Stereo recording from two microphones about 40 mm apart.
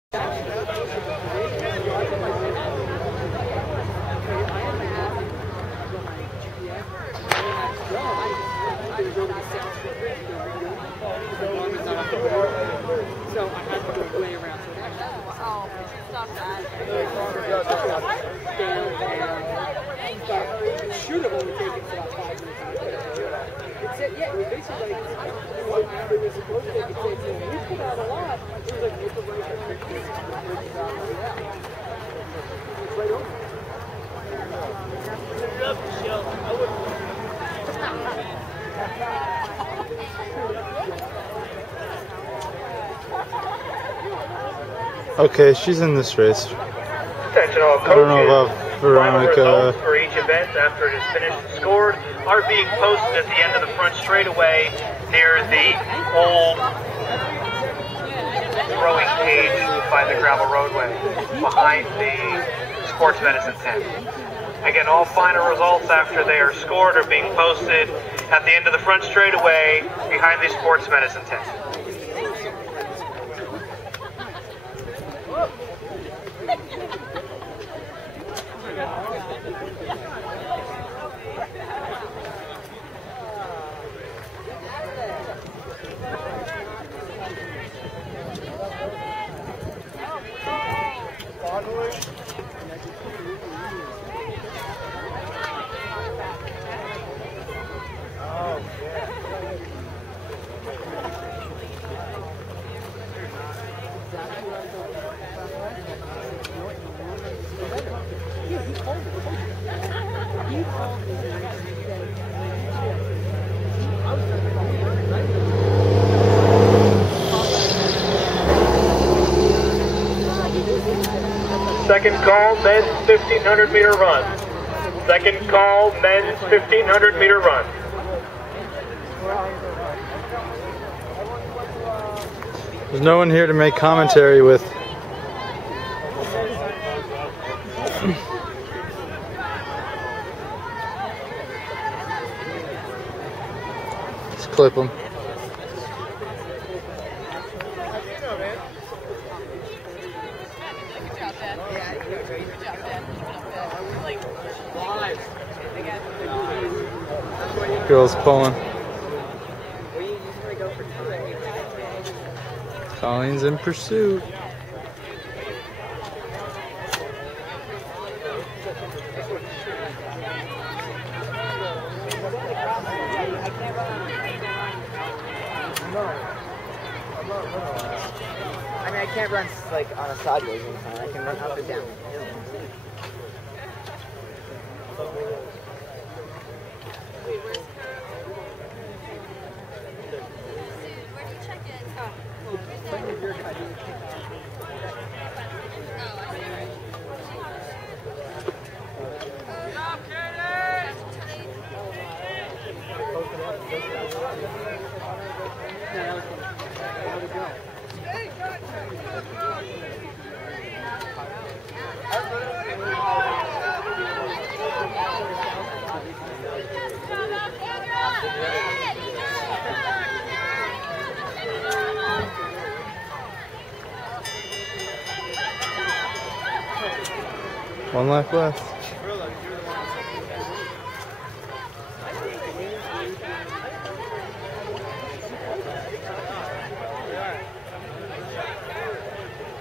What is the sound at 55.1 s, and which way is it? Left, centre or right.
Speech, centre.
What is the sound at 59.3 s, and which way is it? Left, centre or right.
Speech, centre.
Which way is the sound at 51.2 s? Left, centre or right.
Left.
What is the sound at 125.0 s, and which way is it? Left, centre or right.
Speech, left.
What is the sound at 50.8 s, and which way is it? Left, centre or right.
Speech, left.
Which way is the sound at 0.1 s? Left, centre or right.
Left.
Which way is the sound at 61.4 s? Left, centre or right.
Centre.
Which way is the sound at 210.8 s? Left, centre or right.
Centre.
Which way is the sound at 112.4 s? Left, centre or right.
Left.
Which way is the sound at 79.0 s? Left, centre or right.
Left.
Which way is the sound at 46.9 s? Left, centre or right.
Left.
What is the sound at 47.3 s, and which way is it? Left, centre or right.
Music, left.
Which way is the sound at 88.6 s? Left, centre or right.
Centre.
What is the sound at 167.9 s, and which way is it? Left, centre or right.
Run, centre.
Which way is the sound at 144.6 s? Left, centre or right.
Centre.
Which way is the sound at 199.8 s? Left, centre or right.
Centre.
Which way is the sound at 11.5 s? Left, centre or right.
Left.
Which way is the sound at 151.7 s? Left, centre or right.
Left.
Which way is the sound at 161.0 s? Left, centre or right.
Left.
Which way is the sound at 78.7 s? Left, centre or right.
Centre.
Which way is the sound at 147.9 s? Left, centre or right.
Left.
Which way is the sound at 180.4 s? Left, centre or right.
Centre.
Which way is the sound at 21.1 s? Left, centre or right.
Left.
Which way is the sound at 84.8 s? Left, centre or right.
Left.